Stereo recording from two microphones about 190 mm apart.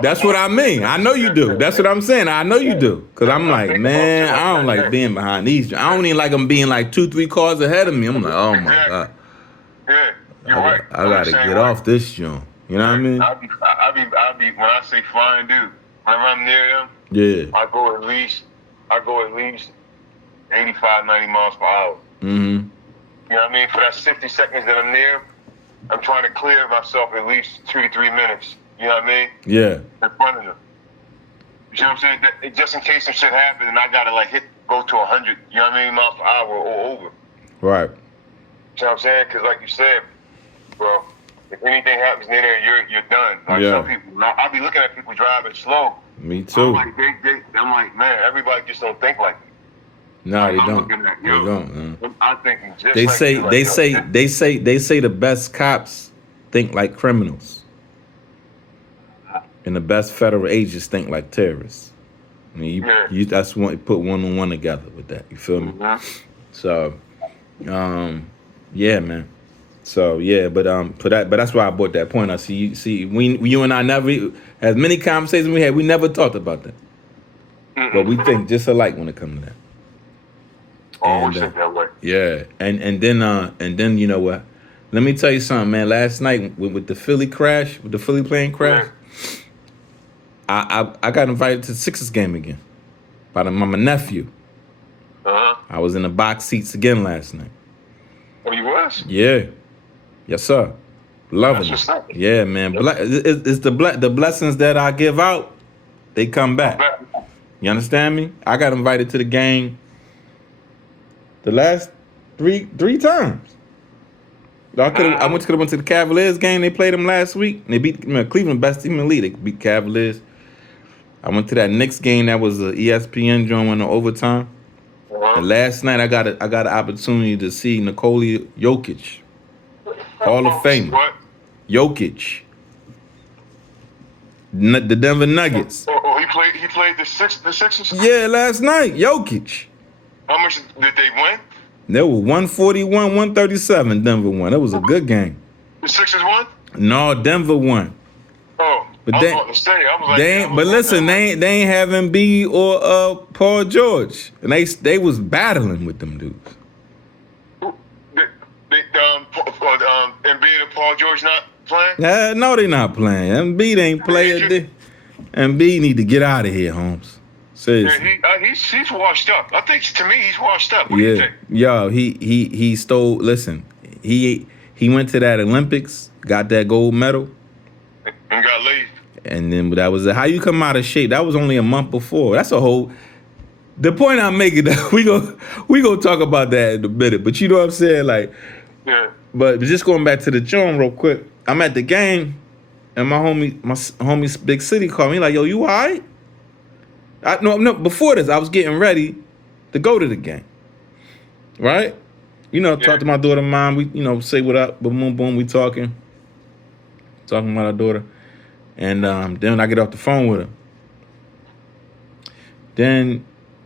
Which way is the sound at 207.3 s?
Centre (ahead or behind).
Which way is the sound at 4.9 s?
5° left (ahead or behind).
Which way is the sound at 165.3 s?
Centre (ahead or behind).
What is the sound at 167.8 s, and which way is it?
Speech, 40° left (ahead or behind).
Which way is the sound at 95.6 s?
5° left (ahead or behind).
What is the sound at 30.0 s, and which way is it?
A man's voice, 35° left (ahead or behind).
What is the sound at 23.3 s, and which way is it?
A man's voice, 40° left (ahead or behind).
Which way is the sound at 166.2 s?
5° left (ahead or behind).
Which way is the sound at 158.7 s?
35° left (ahead or behind).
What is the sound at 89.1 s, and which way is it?
Sneeze, centre (ahead or behind).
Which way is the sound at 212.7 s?
Centre (ahead or behind).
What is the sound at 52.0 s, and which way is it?
A man's voice, 40° left (ahead or behind).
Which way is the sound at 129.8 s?
40° left (ahead or behind).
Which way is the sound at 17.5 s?
40° left (ahead or behind).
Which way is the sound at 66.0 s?
Centre (ahead or behind).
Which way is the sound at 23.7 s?
40° left (ahead or behind).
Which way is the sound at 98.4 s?
40° left (ahead or behind).